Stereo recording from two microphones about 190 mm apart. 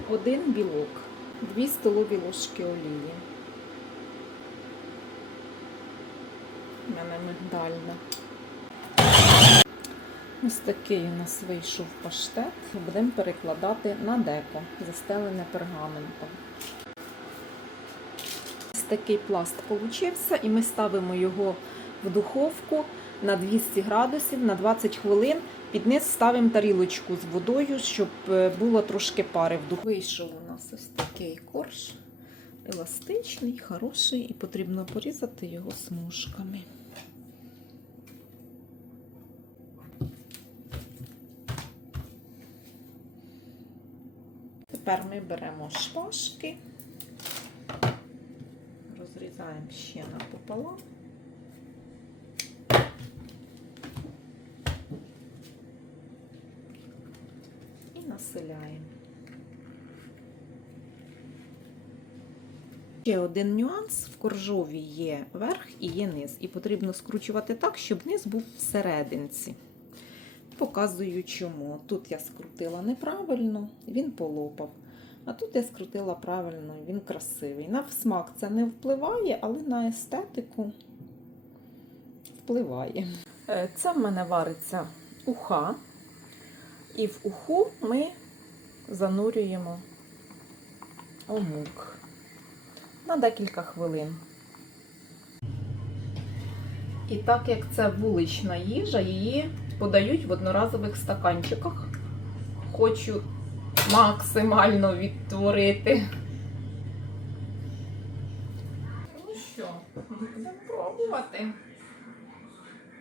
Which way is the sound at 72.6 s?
30° left (ahead or behind).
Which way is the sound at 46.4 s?
40° left (ahead or behind).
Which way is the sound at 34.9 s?
30° left (ahead or behind).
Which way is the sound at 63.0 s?
45° left (ahead or behind).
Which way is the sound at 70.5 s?
50° left (ahead or behind).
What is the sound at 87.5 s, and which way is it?
A woman's voice, 15° right (ahead or behind).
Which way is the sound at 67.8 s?
60° left (ahead or behind).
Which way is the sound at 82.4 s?
20° left (ahead or behind).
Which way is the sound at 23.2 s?
10° left (ahead or behind).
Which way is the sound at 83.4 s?
15° right (ahead or behind).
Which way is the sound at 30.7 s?
55° left (ahead or behind).